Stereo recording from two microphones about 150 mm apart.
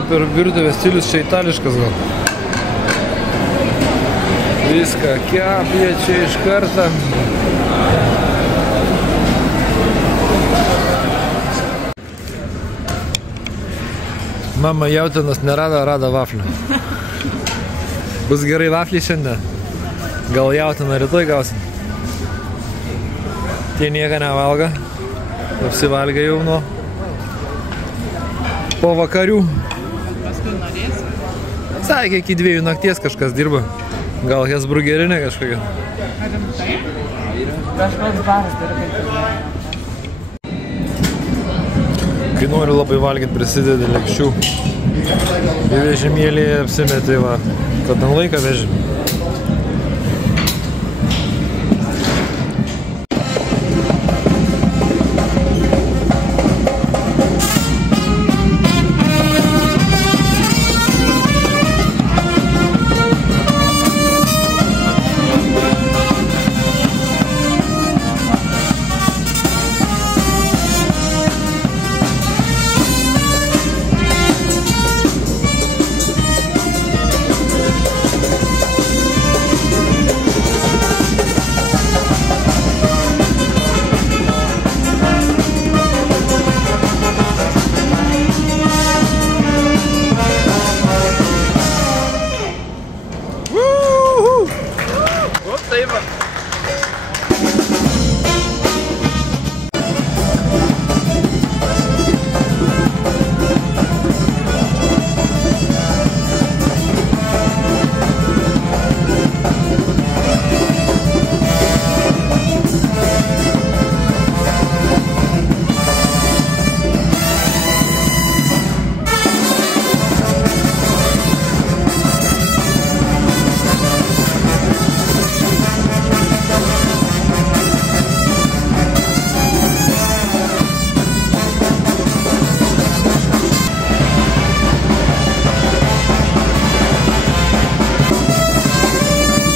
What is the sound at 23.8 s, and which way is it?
Speech, 15° right (ahead or behind).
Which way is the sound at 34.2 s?
5° right (ahead or behind).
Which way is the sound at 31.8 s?
15° right (ahead or behind).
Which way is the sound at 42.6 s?
10° right (ahead or behind).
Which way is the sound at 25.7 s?
10° right (ahead or behind).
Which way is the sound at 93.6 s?
10° right (ahead or behind).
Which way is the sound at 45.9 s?
5° right (ahead or behind).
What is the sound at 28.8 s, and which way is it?
Speech, 20° right (ahead or behind).